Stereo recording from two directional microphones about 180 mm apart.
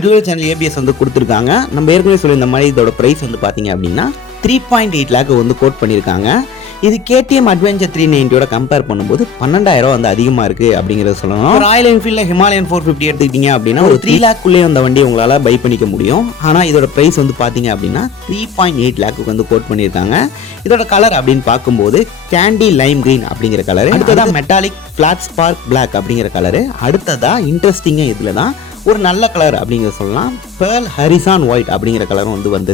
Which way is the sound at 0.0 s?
40° left (ahead or behind).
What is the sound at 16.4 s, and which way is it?
Speech, 35° left (ahead or behind).